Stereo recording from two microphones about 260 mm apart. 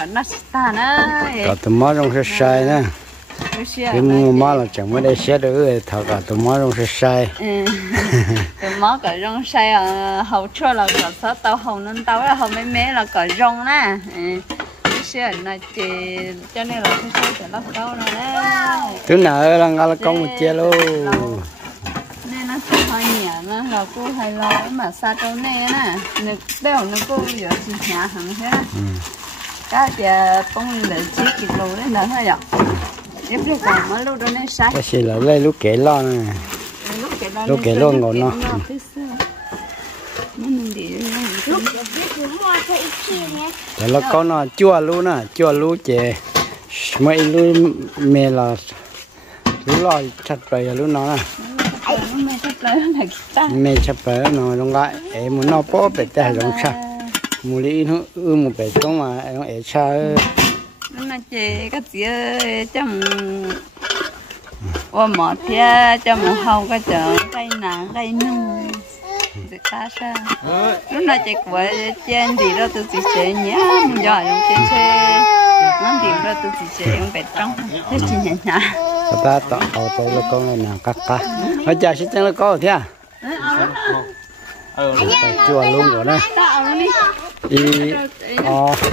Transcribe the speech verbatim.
Nó ta nó cả tụi má trong sẽ sai nè cái mua má là chẳng mới đây xe được thợ cả tụi má trong sẽ sai tụi má cả trong sai à hậu cho là cả sáu tàu hậu nên tàu là hậu mấy mấy là cả rong nè cái xe này thì cho nên là cái xe sẽ lắp đâu nữa nè thứ nào là ngã công một chia luôn nên nó sẽ hơi nhẹ nó là cô hay lo mà xa đâu nè nè nó đeo nó cô giờ chỉ nhà hàng thế cái thì bông là chỉ kilo đấy là thôi ạ. Em biết còn mấy lúc đó nó sai. Cái gì là lấy lúc kể lo nè. Lúc kể lo ngon nó. Để nó có nó chua luôn nè, chua luôn chè. Mấy lúc mẹ là lúc lo chặt bầy là lúc nó nè. Mẹ chặt bầy nó trong lại, em muốn nó bó bể tay trong sao. Mùa lý nó ư một bể trống mà nó ế xa nó chê cái gì trong qua mỏ thia cho một hầu cái chợ cây nặng cây nung được ta sao lúc nào chạy qua trên thì đó tôi chỉ chạy nhá mình giỏi dùng trên xe món tiền đó tôi chỉ chạy dùng bể trống thế chỉ nhẹ nhàng ta tạo tôi là con này nào cắt cắt ở nhà sẽ chẳng là có thế à chua luôn rồi đó. Ý, ờ,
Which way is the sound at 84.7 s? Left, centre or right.
Centre.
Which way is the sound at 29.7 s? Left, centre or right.
Centre.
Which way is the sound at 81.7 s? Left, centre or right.
Centre.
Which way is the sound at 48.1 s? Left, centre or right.
Centre.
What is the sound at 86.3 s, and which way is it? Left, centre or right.
A child's voice, right.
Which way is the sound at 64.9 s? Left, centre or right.
Centre.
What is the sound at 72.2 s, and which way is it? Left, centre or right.
Speech, centre.